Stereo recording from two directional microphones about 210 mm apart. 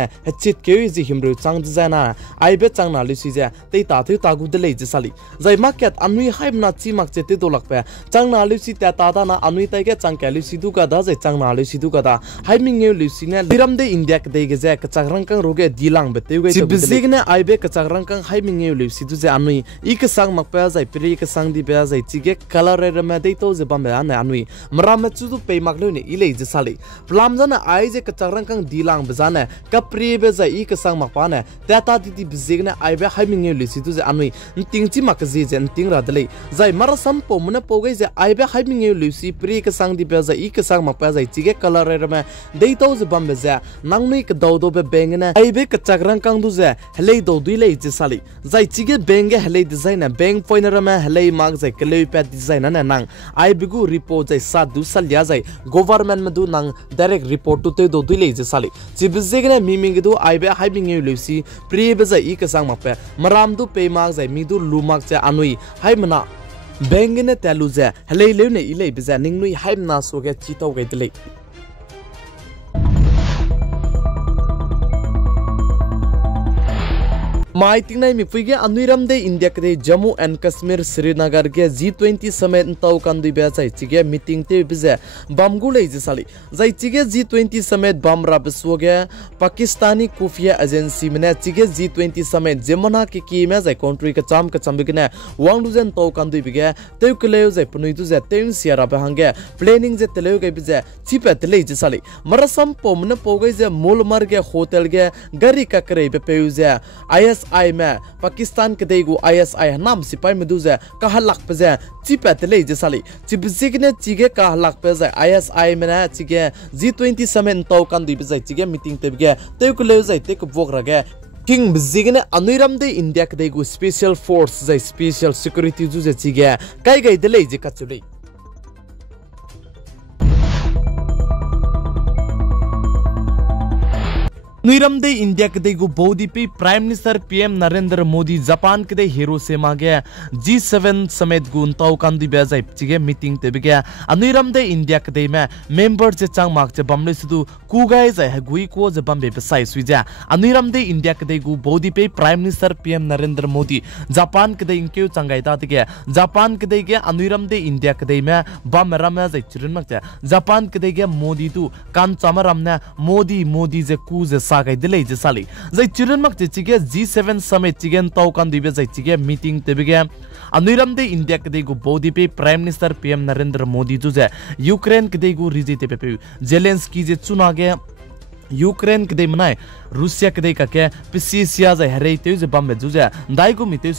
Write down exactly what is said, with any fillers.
chit ke ji himru chang jana ai be chang na lusi ja te ta thu ta gu de le ji sali jai market anui haib na chi mak che te to lak pa chang na lusi ta ta da na anui tai ke chang ke lusi du ka da jai chang na lusi du ka da hai ming nge lusi ne diram de india ke de ge ja ka chang rang kang roge dilang be te ge chi bizig ne ai be ka chang rang kang hai ming nge lusi du ja anui i ka sang mak pa jai pri ka sang di ba jai chi ge color re ma de to je ba me an anui mra ma chu du pe mak le ne i le ji sali plam jana ai je ka chang rang kang dilang be jana ka pri be jai i ka sang mak pa ne ta ta di di bizig ne ai be hai ming nge lusi du ja anui ting chi mak ji je ting ra de le jai mar sam po mu ne po ge je ai be hai ming nge lusi pri ka sang di ba jai i ka sang mak pa jai chi ge color re ma de to je ba me ja nang nui ka do do be beng ne ai be ka chang rang kang du je hele do du le ji sali jai chi ge beng ge hele design beng point ra ma hele mak jai ke le pa design na nang ai be gu report jai sa du sal ya jai government me du nang direct report tu te do du le ji sali chi be je ne mi ming du ai be hai ming nge lusi pri be jai i ka sang mak pa maram du pe mak jai mi du lu mak cha anui hai mana beng ne talu ja hele le ne i le be ja ning nui hai na so ge chi to ge de le mai tingnai mi puige anuiram de india ke jammu and kashmir srinagar ke G twenty summit tau kan du be chai chige meeting te bize bamgulei ji sali jai chige G twenty summit bamra beswoge pakistani khufia agency mena chige G twenty summit jemana ke ki me jai country ka cham ka chambigna wangduzen tau kan du bige te kleu jai punui du ja tem siara ba hange planning je teleu ge bize chipe telei ji sali marasam pomna pogai je mulmar ge hotel ge gari ka kre be peuze is I में पाकिस्तान के देगु I S I नाम सिपाही में दूजे कहा लाख पे जाए चिपे तले जैसाली चिपजिक ने चिगे कहा लाख पे जाए I S I में ना चिगे G twenty समेत तो कान दी पे जाए चिगे मीटिंग ते बिगे ते को ले जाए ते को वोक रगे King Bizigane Anuiram de India के देगु special force जाए special security दूजे चिगे कई कई तले जे कचुली Nuiram de India ke de go Bodi pe Prime Minister P M Narendra Modi Japan ke de Hiroshima ge G seven samet gun tau kan di be jai chige meeting te be ge Anuiram de India ke de me member che chang mak che bamle su ku gai jai gui ko je bambe pe sai sui ja Anuiram de India ke de go Bodi pe Prime Minister P M Narendra Modi Japan ke de inkeu changai ta ge Japan ke de ge Anuiram de India ke de me bam ram jai chirin mak ja Japan ke de ge Modi tu kan chamaram na Modi Modi je ku je sagai delay je sali jai chiren mak chige G seven summit chigen tau kan dibe jai chige meeting te bege Anuiram de India ke de go Bodi pe Prime Minister P M Narendra Modi ju je Ukraine ke de go riji te pe Zelensky je chuna ge Ukraine ke de manai Russia ke de ka ke P C C A jai hare te je bam me ju je dai go mi te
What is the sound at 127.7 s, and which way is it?
Speech, 25° right (ahead or behind).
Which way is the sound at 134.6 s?
35° right (ahead or behind).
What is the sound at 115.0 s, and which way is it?
Speech, 45° right (ahead or behind).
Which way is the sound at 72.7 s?
Centre (ahead or behind).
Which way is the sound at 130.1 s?
Centre (ahead or behind).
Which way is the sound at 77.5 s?
40° right (ahead or behind).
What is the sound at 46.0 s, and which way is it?
Speech, 50° right (ahead or behind).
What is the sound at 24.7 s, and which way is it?
Speech, 35° right (ahead or behind).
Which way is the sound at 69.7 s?
20° right (ahead or behind).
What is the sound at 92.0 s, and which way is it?
Speech, 45° right (ahead or behind).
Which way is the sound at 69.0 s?
50° right (ahead or behind).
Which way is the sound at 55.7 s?
30° right (ahead or behind).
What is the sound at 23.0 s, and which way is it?
Speech, 50° right (ahead or behind).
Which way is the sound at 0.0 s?
35° right (ahead or behind).